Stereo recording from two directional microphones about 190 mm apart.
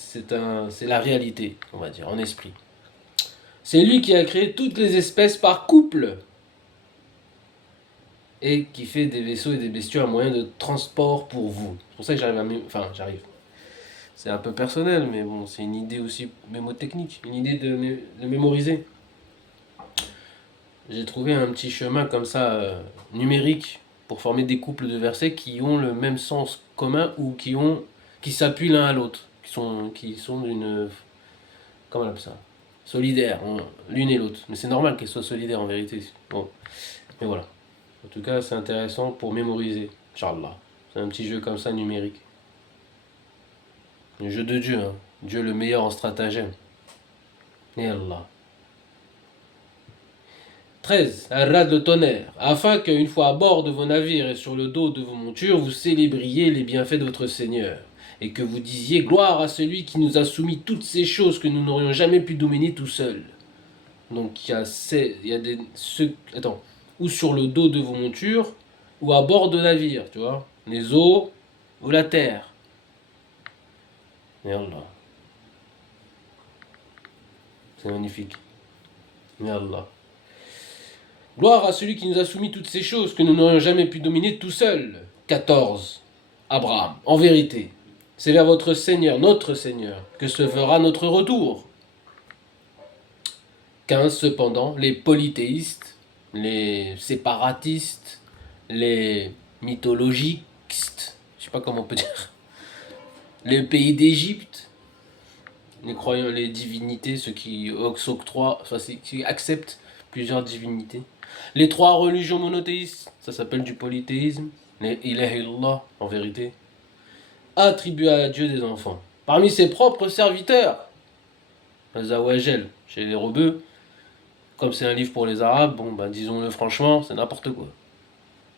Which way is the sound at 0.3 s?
50° left (ahead or behind).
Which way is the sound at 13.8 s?
35° left (ahead or behind).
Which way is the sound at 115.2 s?
25° left (ahead or behind).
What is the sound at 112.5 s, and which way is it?
Speech, 35° left (ahead or behind).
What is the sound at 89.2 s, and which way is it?
Speech, 55° left (ahead or behind).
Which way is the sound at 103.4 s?
25° left (ahead or behind).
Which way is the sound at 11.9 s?
55° left (ahead or behind).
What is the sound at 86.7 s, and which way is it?
Speech, 55° left (ahead or behind).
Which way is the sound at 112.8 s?
55° left (ahead or behind).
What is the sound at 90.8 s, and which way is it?
Speech, 55° left (ahead or behind).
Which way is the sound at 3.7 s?
30° left (ahead or behind).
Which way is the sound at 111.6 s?
55° left (ahead or behind).